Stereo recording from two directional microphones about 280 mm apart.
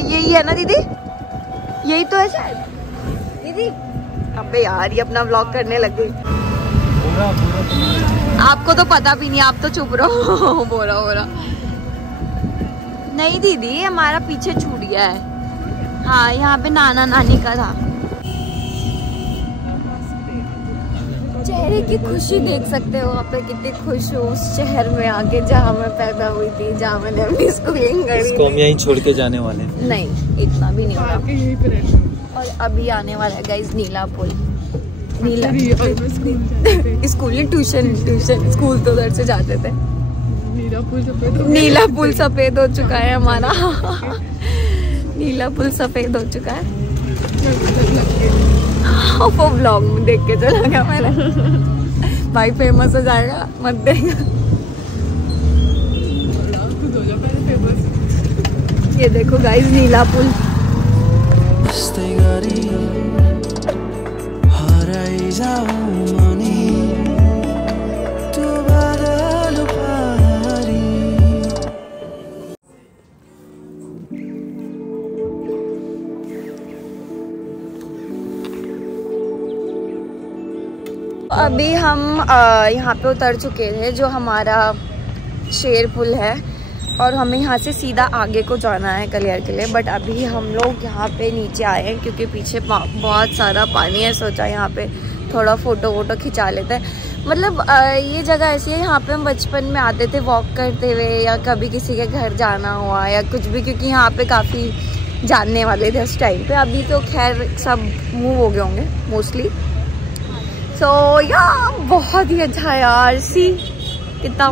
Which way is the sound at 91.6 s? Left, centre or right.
Centre.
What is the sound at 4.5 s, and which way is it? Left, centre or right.
Speech, centre.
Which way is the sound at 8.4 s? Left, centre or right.
Centre.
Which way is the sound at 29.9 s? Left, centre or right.
Centre.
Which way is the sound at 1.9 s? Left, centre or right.
Centre.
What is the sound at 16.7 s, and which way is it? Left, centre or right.
Speech, centre.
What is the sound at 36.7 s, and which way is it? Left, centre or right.
Speech, centre.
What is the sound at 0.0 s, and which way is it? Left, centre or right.
Speech, centre.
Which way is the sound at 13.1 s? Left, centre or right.
Centre.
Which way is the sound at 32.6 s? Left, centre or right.
Centre.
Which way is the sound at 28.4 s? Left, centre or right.
Right.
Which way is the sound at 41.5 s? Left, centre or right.
Centre.